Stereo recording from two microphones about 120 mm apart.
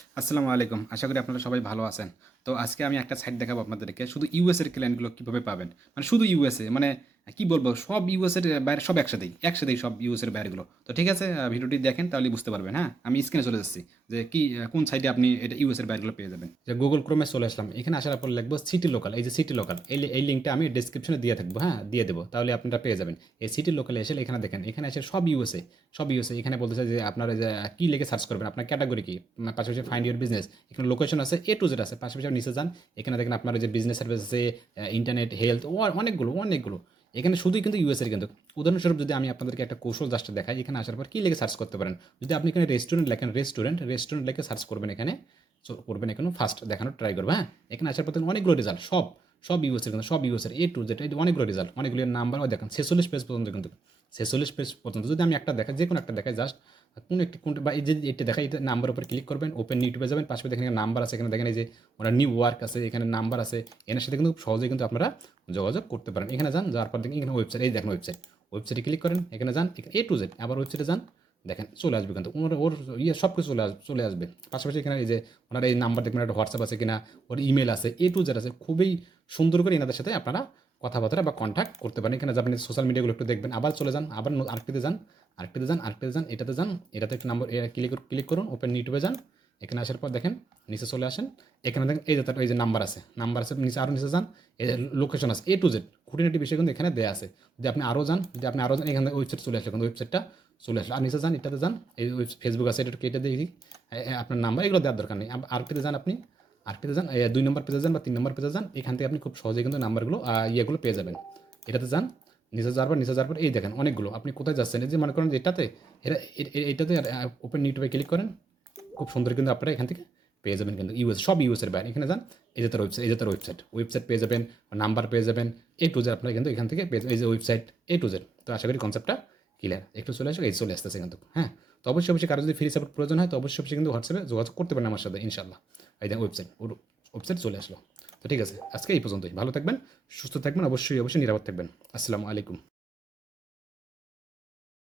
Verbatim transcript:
আসসালামু আলাইকুম। আশা করি আপনারা সবাই ভালো আছেন। তো আজকে আমি একটা সাইট দেখাবো আপনাদেরকে, শুধু ইউএস এর ক্লায়েন্টগুলো কীভাবে পাবেন। মানে শুধু ইউএসএ, মানে কি বলবো, সব ইউএস এর বাইরে সব একসাথেই একসাথেই সব ইউএস এর বাইরেগুলো। তো ঠিক আছে, ভিডিওটি দেখেন তাহলে বুঝতে পারবেন। হ্যাঁ, আমি স্ক্রিনে চলে যাচ্ছি যে কি কোন সাইটে আপনি এটা ইউএস এর বাইরেগুলো পেয়ে যাবেন। যে গুগল ক্রোমে চলে আসলাম, এখানে আসার পর লিখবো সিটি লোকাল। এই যে সিটি লোকাল, এই এই লিঙ্কটা আমি ডেসক্রিপশনে দিয়ে থাকবো। হ্যাঁ, দিয়ে দেবো, তাহলে আপনারা পেয়ে যাবেন। এই সিটি লোকালে এসে এখানে দেখেন, এখানে এসে সব ইউএসএ সব ইউএসএ এখানে বলতেছে যে আপনারা যে কী লিখে সার্চ করবেন, আপনার ক্যাটাগরি কি, পাশাপাশি ফাইন্ড ইউর বিজনেস, এখানে লোকেশন আছে, এ টু জেড আছে। পাশাপাশি নিচে যান, এখানে দেখেন আপনার যে বিজনেস সার্ভিস আছে, ইন্টারনেট, হেলথ, অনেকগুলো অনেকগুলো এখানে শুধুই কিন্তু ইউএসের। কিন্তু উদাহরণস্বরূপ যদি আমি আপনাদেরকে একটা কৌশল জাস্ট দেখাই, এখানে আসার পর কী লিখে সার্চ করতে পারেন। যদি আপনি এখানে রেস্টুরেন্ট লেখেন, রেস্টুরেন্ট রেস্টুরেন্ট লিখে সার্চ করবেন, এখানে করবেন, এখানে ফার্স্ট দেখানোর ট্রাই করবে। হ্যাঁ, এখানে আসার পর অনেকগুলো রেজাল্ট, সব সব ইউএসের কিন্তু সব ইউএসের এ টু জেড, অনেকগুলো রেজাল্ট, অনেকগুলো নাম্বার দেখেন, ছেচল্লিশ পেজ পর্যন্ত কিন্তু ছেচল্লিশ পেজ পর্যন্ত। যদি আমি একটা দেখাই, যে কোনো একটা দেখাই, জাস্ট কোন একটি কোনটা বা এই যে এটা দেখাই, এটা নাম্বার উপর ক্লিক করবেন, ওপেন ইউটিউবে যাবেন, পাশে দেখেন নাম্বার আছে, এখানে দেখেন এই যে ওরা নিউ ওয়ার্ক আছে, এখানে নাম্বার আছে, এর সাথে কিন্তু সহজেই কিন্তু আপনারা যোগাযোগ করতে পারেন। এখানে যান, যাওয়ার পর দেখেন এখানে ওয়েবসাইট, এই দেখেন ওয়েবসাইট, ওয়েবসাইটে ক্লিক করেন, এখানে যান এ টু জেড, আবার ওয়েবসাইটে যান, দেখেন চলে আসবে কিন্তু ওর ওর ইয়ে সব কিছু চলে আসবে চলে আসবে পাশাপাশি এখানে এই যে ওনার এই নাম্বার দেখবেন, একটা হোয়াটসঅ্যাপ আছে কিনা, ওর ইমেল আছে, এ টু জেড আছে। খুবই সুন্দর করে এনাদের সাথে আপনারা কথাবার্তা বা কন্ট্যাক্ট করতে পারেন। এখানে যাবেন, সোশ্যাল মিডিয়াগুলো একটু দেখবেন, আবার চলে যান, আবার আরেকটিতে যান, আরেকটিতে যান, আরেকটিতে যান, এটাতে যান, এটাতে একটু নাম্বার ক্লিক ক্লিক করুন, ওপেন ইউটিউবে যান, এখানে আসার পর দেখেন নিচে চলে আসেন, এখানে দেখেন এই যে এই যে নাম্বার আছে, নাম্বার আছে, নিচে আরও নিচে যান, এই লোকেশন আছে, এ টু জেড খুঁটিনাটি বিষয় কিন্তু এখানে দেওয়া আছে। যদি আপনি আরও যান, যদি আপনি আরও যান, এখানে ওয়েবসাইট চলে আসলে কিন্তু ওয়েবসাইটটা চলে আসলো। আর নিচে যান, এটাতে যান, এই ফেসবুক আছে, এটা কেটে দেখি আপনার নাম্বার, এগুলো দেওয়ার দরকার নেই। আরেকটিতে যান, আপনি আরেকটিতে যান, দুই নম্বর পেজে যান বা তিন নম্বর পেজে যান, এখান থেকে আপনি খুব সহজেই কিন্তু নাম্বারগুলো ইয়েগুলো পেয়ে যাবেন। এটাতে যান, নিচে যাওয়ার পর নিচে যাওয়ার পর এই দেখেন অনেকগুলো, আপনি কোথায় যাচ্ছেন, এই যে মনে করেন এটাতে এটা এটাতে ওপেন ইউটিউবে ক্লিক করেন, খুব সুন্দর কিন্তু আপনারা এখান থেকে পেয়ে যাবেন কিন্তু ইউএস সব ইউএসের বাইরে। এখানে যান, এই যে তার ওয়েবসাইট, এই যে তার ওয়েবসাইট ওয়েবসাইট পেয়ে যাবেন, নাম্বার পেয়ে যাবেন, এ টু জেড আপনারা কিন্তু এখান থেকে পেয়ে যাবেন, এই যে ওয়েবসাইট এ টু জেড। তো আশা করি কনসেপ্টটা ক্লিয়ার। একটু চলে আসো, এই চলে আসতেছে কিন্তু। হ্যাঁ, তো অবশ্যই অবশ্যই কারো যদি ফ্রি সাপোর্ট প্রয়োজন হয়, তো অবশ্যই অবশ্যই কিন্তু হোয়াটসঅ্যাপে যোগাযোগ করতে পারেন আমার সাথে, ইনশাল্লাহ। এই দেখেন ওয়েবসাইট, ওর ওয়েবসাইট চলে আসলো। তো ঠিক আছে, আজকে এই পর্যন্তই। ভালো থাকবেন, সুস্থ থাকবেন, অবশ্যই অবশ্যই নিরাপদ থাকবেন। আসসালামু আলাইকুম।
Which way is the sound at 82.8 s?
35° left (ahead or behind).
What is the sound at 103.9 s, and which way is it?
Speech, 35° left (ahead or behind).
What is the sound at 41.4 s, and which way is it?
Speech, 40° left (ahead or behind).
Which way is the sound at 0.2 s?
20° left (ahead or behind).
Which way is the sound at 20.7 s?
35° left (ahead or behind).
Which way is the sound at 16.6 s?
40° left (ahead or behind).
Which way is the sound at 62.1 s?
35° left (ahead or behind).